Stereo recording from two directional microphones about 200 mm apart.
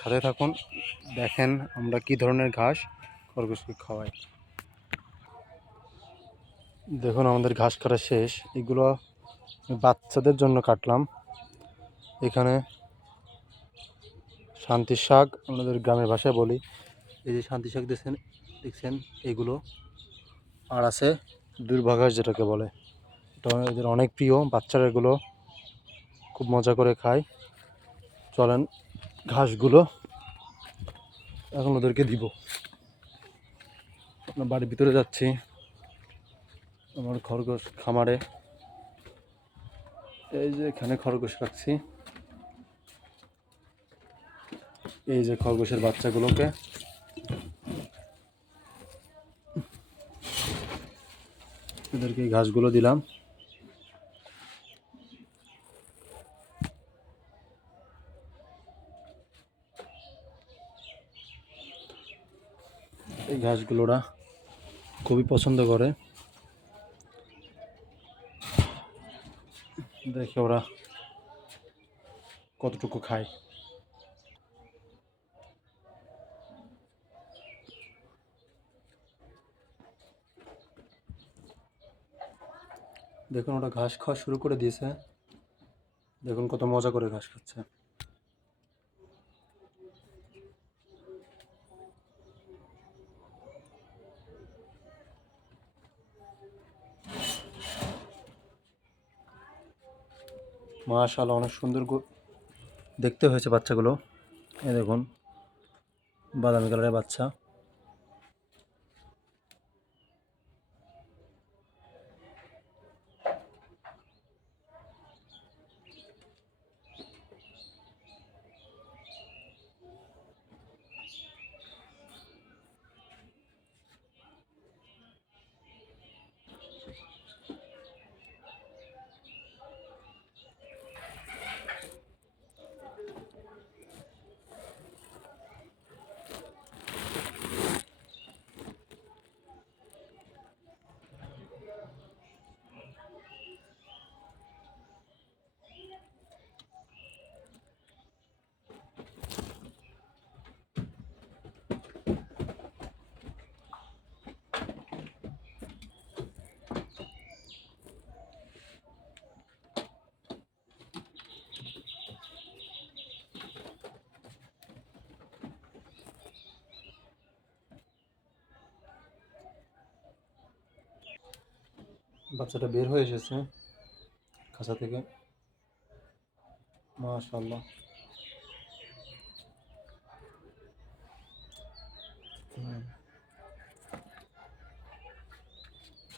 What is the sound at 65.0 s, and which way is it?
Speech, 30° right (ahead or behind).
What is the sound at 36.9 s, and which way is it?
Speech, 15° right (ahead or behind).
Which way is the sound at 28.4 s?
25° right (ahead or behind).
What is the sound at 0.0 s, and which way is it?
Speech, 5° right (ahead or behind).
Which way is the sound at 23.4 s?
5° right (ahead or behind).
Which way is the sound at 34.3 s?
15° right (ahead or behind).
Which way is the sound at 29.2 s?
10° right (ahead or behind).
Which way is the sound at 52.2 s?
10° right (ahead or behind).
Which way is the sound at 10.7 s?
20° right (ahead or behind).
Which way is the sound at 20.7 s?
15° right (ahead or behind).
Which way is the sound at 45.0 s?
10° right (ahead or behind).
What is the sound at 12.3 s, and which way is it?
Speech, 5° right (ahead or behind).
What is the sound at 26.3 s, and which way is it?
Speech, 5° right (ahead or behind).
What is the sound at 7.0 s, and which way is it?
Speech, 10° right (ahead or behind).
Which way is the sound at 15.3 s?
15° right (ahead or behind).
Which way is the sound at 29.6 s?
20° right (ahead or behind).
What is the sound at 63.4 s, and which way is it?
Speech, 15° right (ahead or behind).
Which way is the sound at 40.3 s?
10° right (ahead or behind).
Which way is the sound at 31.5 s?
15° right (ahead or behind).